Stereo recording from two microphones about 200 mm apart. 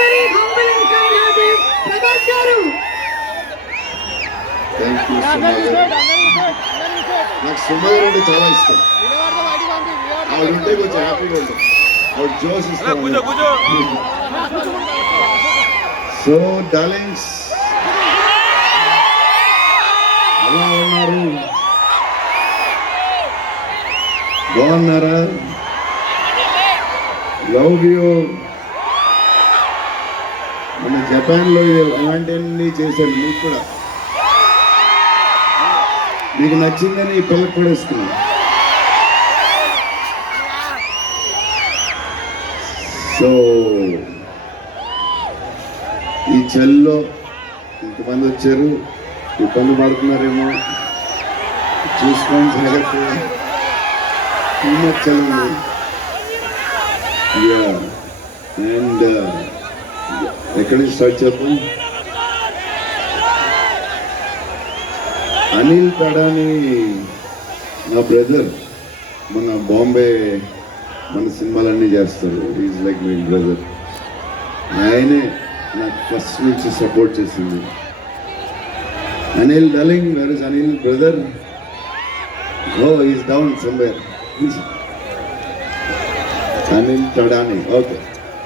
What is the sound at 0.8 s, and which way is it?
Crowd, 40° right (ahead or behind).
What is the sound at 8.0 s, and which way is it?
A man's voice, 55° left (ahead or behind).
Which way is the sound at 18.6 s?
40° left (ahead or behind).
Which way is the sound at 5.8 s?
55° left (ahead or behind).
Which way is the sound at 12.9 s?
5° right (ahead or behind).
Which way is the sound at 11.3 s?
50° left (ahead or behind).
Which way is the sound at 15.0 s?
30° right (ahead or behind).